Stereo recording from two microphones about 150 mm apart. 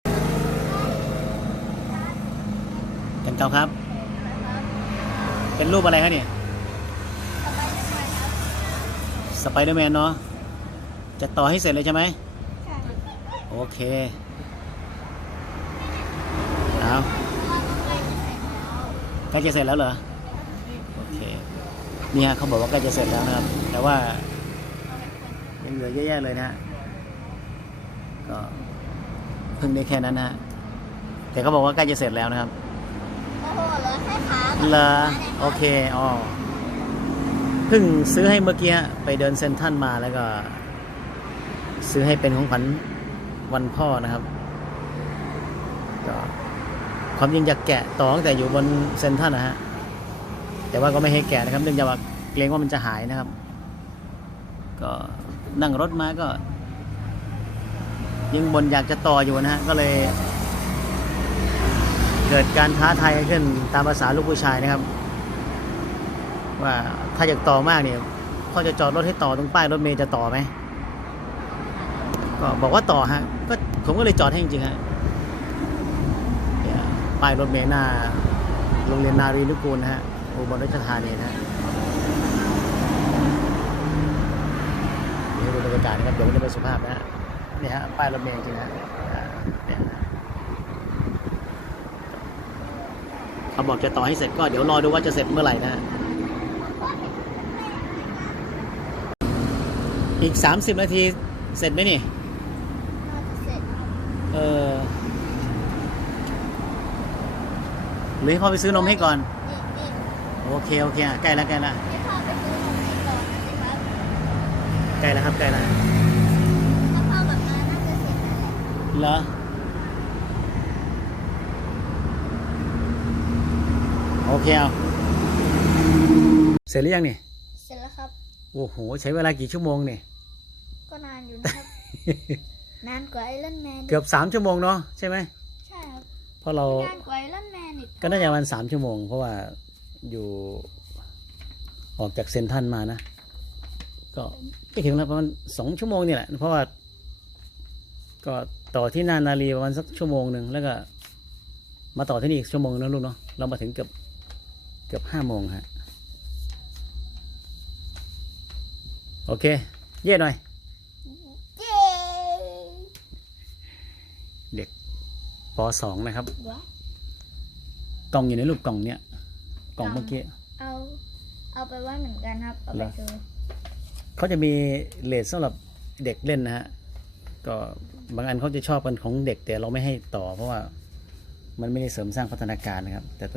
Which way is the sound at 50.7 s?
25° left (ahead or behind).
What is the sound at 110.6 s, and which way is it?
Speech, 30° left (ahead or behind).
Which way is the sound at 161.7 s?
25° left (ahead or behind).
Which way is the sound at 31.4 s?
30° left (ahead or behind).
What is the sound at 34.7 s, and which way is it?
Speech, 25° left (ahead or behind).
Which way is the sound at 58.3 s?
25° left (ahead or behind).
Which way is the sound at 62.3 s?
20° left (ahead or behind).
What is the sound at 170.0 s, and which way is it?
Speech, 25° left (ahead or behind).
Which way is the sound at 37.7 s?
30° left (ahead or behind).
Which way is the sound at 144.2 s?
30° left (ahead or behind).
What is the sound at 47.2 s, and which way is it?
Speech, 25° left (ahead or behind).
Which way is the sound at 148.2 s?
20° left (ahead or behind).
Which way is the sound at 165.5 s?
15° left (ahead or behind).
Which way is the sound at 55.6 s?
35° left (ahead or behind).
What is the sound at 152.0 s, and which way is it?
Speech, 25° left (ahead or behind).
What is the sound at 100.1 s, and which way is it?
Speech, 30° left (ahead or behind).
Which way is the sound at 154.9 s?
20° left (ahead or behind).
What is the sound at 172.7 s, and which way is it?
Speech, 20° left (ahead or behind).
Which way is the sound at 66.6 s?
20° left (ahead or behind).